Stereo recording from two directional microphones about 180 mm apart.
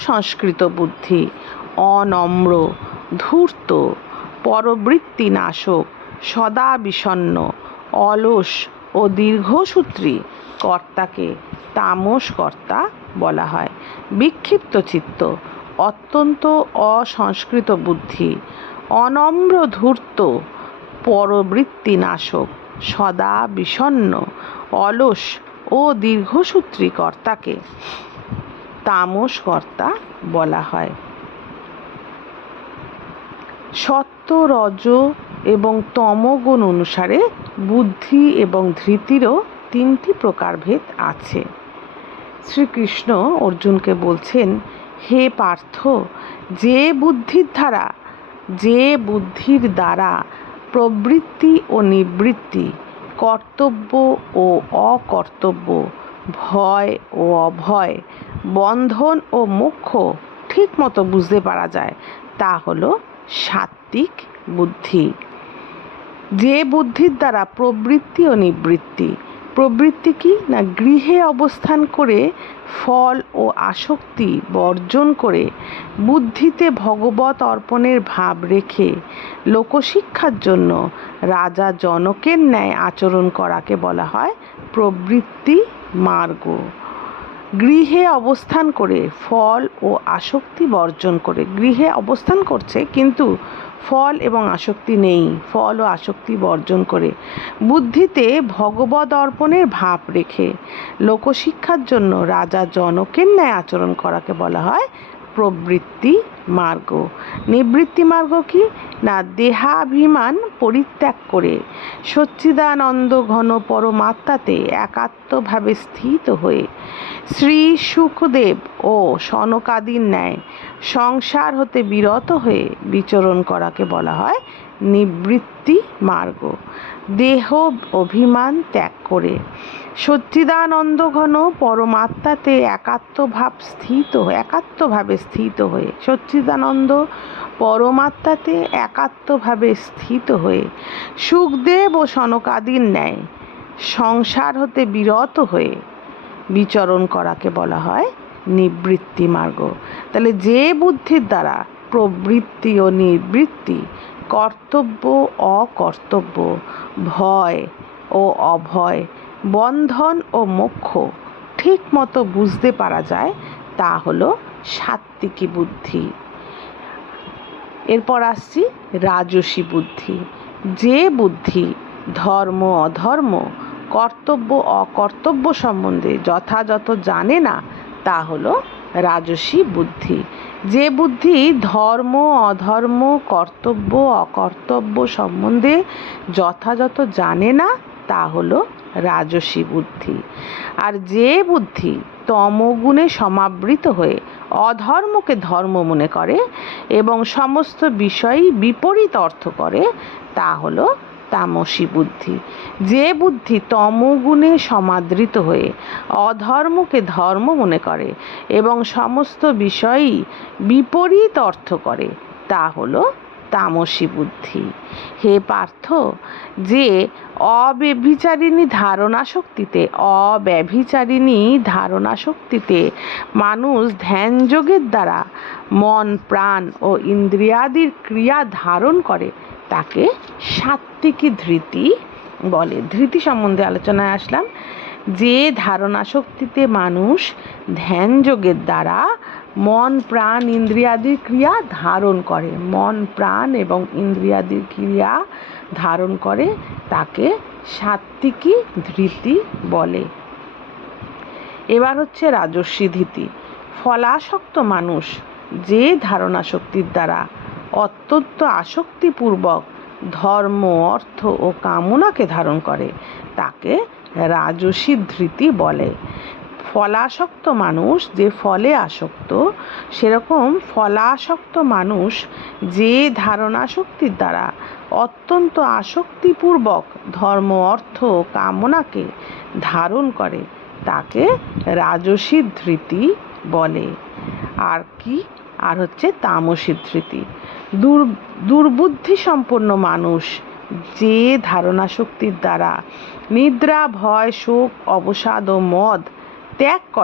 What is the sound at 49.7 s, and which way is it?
Speech, 45° left (ahead or behind).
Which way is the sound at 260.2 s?
40° left (ahead or behind).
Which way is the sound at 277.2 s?
45° left (ahead or behind).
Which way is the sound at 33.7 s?
40° left (ahead or behind).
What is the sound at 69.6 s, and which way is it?
Speech, 45° left (ahead or behind).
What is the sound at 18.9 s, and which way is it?
Speech, 45° left (ahead or behind).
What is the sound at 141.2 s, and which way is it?
Speech, 55° left (ahead or behind).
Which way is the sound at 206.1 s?
40° left (ahead or behind).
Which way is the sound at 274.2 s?
40° left (ahead or behind).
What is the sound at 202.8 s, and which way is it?
Speech, 40° left (ahead or behind).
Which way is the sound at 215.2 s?
40° left (ahead or behind).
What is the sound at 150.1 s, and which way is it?
Speech, 40° left (ahead or behind).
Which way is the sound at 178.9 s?
20° left (ahead or behind).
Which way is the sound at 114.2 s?
45° left (ahead or behind).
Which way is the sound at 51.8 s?
45° left (ahead or behind).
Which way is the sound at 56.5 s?
50° left (ahead or behind).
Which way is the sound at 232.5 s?
35° left (ahead or behind).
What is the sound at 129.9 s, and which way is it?
A man's voice, 45° left (ahead or behind).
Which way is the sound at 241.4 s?
15° left (ahead or behind).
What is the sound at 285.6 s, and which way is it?
Speech, 40° left (ahead or behind).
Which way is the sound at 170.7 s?
35° left (ahead or behind).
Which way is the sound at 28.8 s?
40° left (ahead or behind).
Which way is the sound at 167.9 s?
35° left (ahead or behind).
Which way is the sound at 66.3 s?
40° left (ahead or behind).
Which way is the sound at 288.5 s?
40° left (ahead or behind).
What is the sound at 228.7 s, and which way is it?
Speech, 50° left (ahead or behind).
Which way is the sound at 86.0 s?
45° left (ahead or behind).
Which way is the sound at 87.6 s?
45° left (ahead or behind).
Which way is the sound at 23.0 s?
50° left (ahead or behind).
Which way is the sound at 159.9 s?
45° left (ahead or behind).